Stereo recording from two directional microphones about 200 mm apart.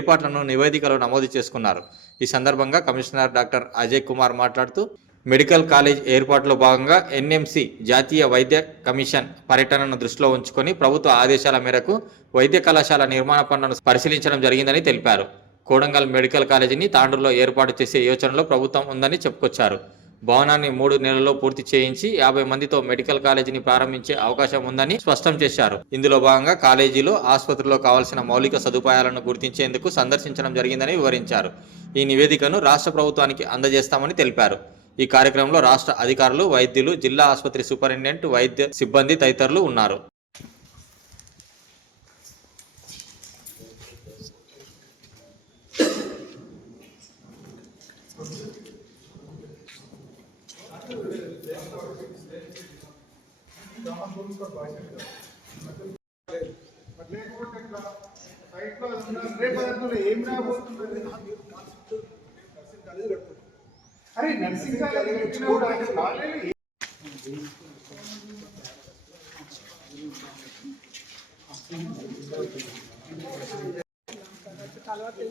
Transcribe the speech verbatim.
ఏర్పాట్లను నివేదికలో నమోదు చేసుకున్నారు. ఈ సందర్భంగా కమిషనర్ డాక్టర్ అజయ్ కుమార్ మాట్లాడుతూ మెడికల్ కాలేజ్ ఏర్పాటులో భాగంగా ఎన్ఎంసి జాతీయ వైద్య కమిషన్ పర్యటనను దృష్టిలో ఉంచుకొని ప్రభుత్వ ఆదేశాల మేరకు వైద్య కళాశాల నిర్మాణ పనులను పరిశీలించడం జరిగిందని తెలిపారు. కోడంగల్ మెడికల్ కాలేజీని తాండూరులో ఏర్పాటు చేసే యోచనలో ప్రభుత్వం ఉందని చెప్పుకొచ్చారు. భవనాన్ని మూడు నెలల్లో పూర్తి చేయించి యాభై మందితో మెడికల్ కాలేజీని ప్రారంభించే అవకాశం ఉందని స్పష్టం చేశారు. ఇందులో భాగంగా కాలేజీలో ఆసుపత్రిలో కావాల్సిన మౌలిక సదుపాయాలను గుర్తించేందుకు సందర్శించడం జరిగిందని వివరించారు. ఈ నివేదికను రాష్ట్ర ప్రభుత్వానికి అందజేస్తామని తెలిపారు. ఈ కార్యక్రమంలో రాష్ట్ర అధికారులు, వైద్యులు, జిల్లా ఆసుపత్రి సూపరింటెండెంట్, వైద్య సిబ్బంది తదితరులు ఉన్నారు. అరే నర్సింగ్ కాలేజ్ వచ్చినప్పుడు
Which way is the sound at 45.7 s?
Centre (ahead or behind).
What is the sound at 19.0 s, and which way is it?
A man's voice, 45° right (ahead or behind).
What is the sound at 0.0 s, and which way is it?
A man's voice, 45° right (ahead or behind).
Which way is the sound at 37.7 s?
45° right (ahead or behind).